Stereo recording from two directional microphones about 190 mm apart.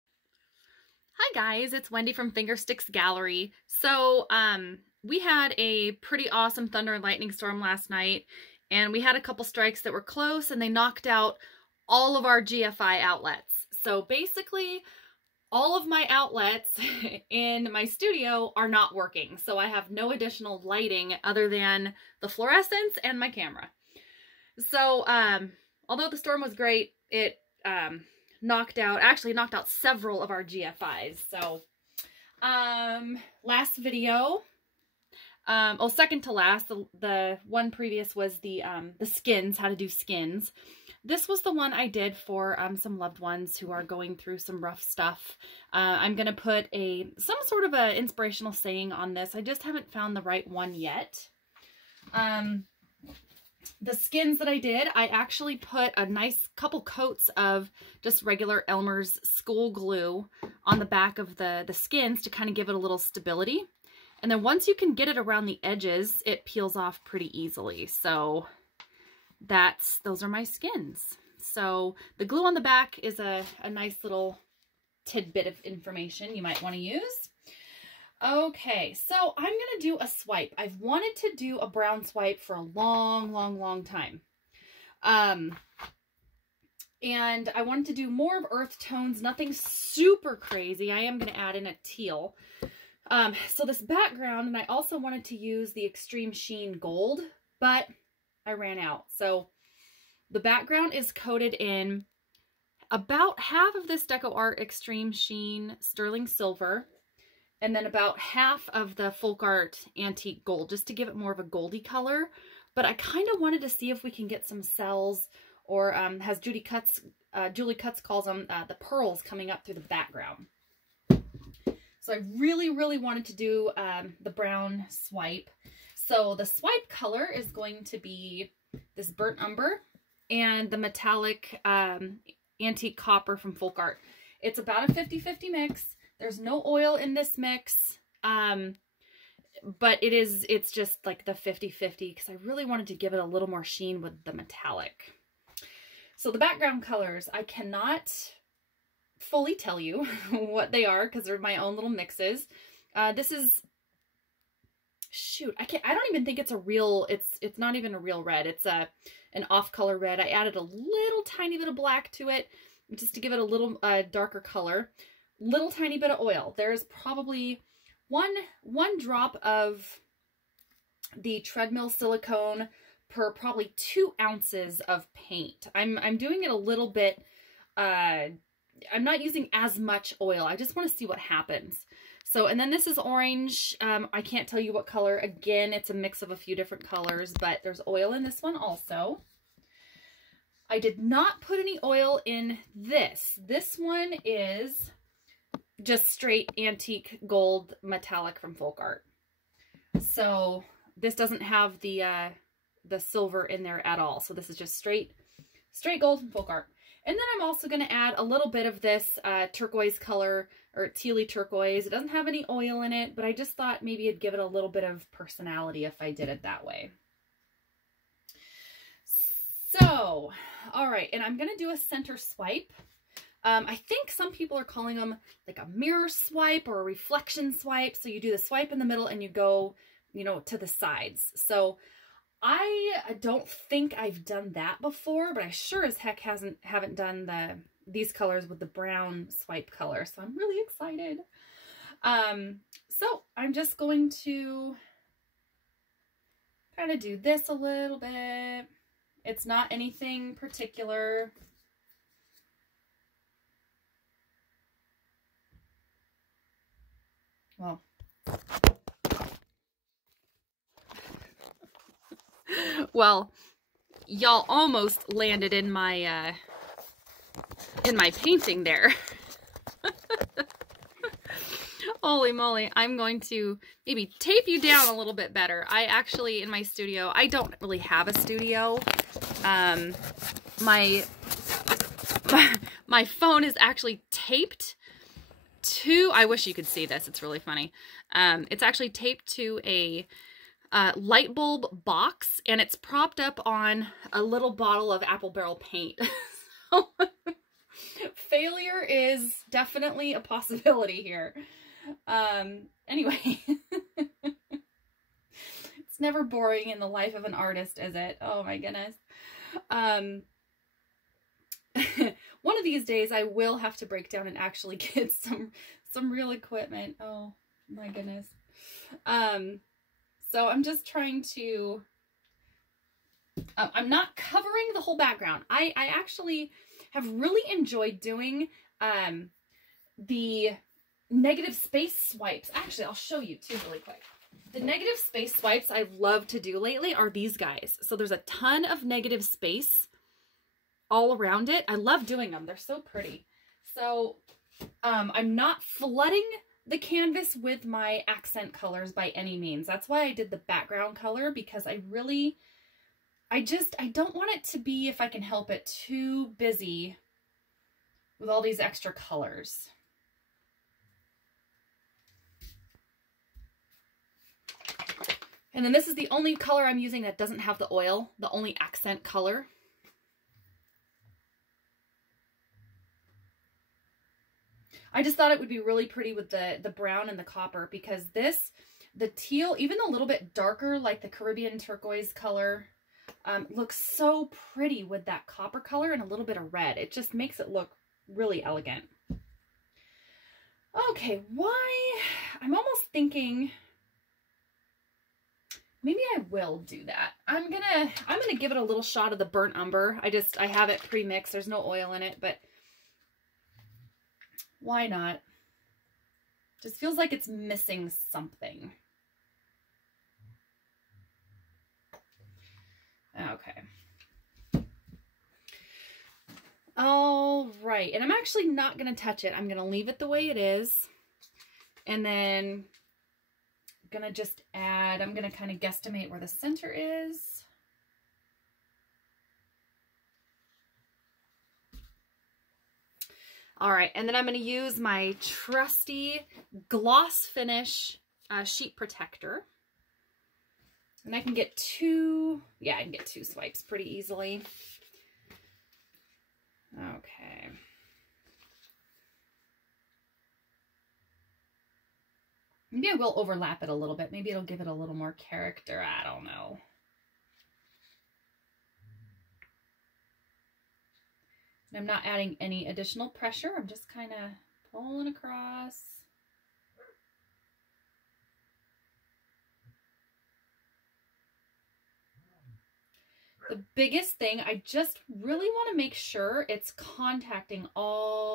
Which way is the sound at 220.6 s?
40° right (ahead or behind).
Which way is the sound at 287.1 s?
Centre (ahead or behind).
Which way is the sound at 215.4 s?
55° right (ahead or behind).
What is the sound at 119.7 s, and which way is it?
A woman's voice, 45° right (ahead or behind).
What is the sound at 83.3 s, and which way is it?
Speech, 30° right (ahead or behind).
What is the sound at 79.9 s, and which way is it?
Speech, 40° right (ahead or behind).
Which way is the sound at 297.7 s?
45° right (ahead or behind).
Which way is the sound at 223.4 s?
45° right (ahead or behind).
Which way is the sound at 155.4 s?
35° right (ahead or behind).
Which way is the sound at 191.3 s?
45° right (ahead or behind).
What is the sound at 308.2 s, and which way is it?
Speech, 45° right (ahead or behind).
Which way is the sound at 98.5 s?
40° right (ahead or behind).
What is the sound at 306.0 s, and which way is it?
Speech, 55° right (ahead or behind).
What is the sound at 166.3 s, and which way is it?
A woman's voice, 50° right (ahead or behind).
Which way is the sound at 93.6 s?
30° right (ahead or behind).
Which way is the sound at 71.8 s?
25° right (ahead or behind).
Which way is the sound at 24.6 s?
15° right (ahead or behind).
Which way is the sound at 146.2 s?
40° right (ahead or behind).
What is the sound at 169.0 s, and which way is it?
Speech, 45° right (ahead or behind).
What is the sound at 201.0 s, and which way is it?
Speech, 45° right (ahead or behind).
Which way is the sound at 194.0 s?
55° right (ahead or behind).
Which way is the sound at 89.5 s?
30° right (ahead or behind).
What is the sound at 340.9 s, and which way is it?
Speech, 30° right (ahead or behind).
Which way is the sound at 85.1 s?
35° right (ahead or behind).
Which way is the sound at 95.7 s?
40° right (ahead or behind).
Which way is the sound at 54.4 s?
35° right (ahead or behind).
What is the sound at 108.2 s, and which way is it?
Speech, 40° right (ahead or behind).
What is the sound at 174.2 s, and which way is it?
Speech, 35° right (ahead or behind).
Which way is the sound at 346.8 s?
50° right (ahead or behind).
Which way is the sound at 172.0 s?
50° right (ahead or behind).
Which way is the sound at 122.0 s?
45° right (ahead or behind).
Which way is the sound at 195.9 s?
45° right (ahead or behind).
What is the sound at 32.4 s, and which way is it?
Speech, 55° right (ahead or behind).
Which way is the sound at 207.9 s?
40° right (ahead or behind).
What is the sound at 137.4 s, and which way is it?
A woman's voice, 45° right (ahead or behind).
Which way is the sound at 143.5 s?
40° right (ahead or behind).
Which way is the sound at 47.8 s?
30° right (ahead or behind).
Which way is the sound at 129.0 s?
35° right (ahead or behind).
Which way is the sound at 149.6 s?
40° right (ahead or behind).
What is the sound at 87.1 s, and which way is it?
Speech, 50° right (ahead or behind).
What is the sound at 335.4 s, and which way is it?
Speech, 35° right (ahead or behind).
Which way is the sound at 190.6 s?
50° right (ahead or behind).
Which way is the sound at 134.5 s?
50° right (ahead or behind).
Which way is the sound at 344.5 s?
30° right (ahead or behind).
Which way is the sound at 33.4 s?
40° right (ahead or behind).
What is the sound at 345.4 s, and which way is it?
Speech, 45° right (ahead or behind).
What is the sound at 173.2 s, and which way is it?
Speech, 60° right (ahead or behind).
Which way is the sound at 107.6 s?
50° right (ahead or behind).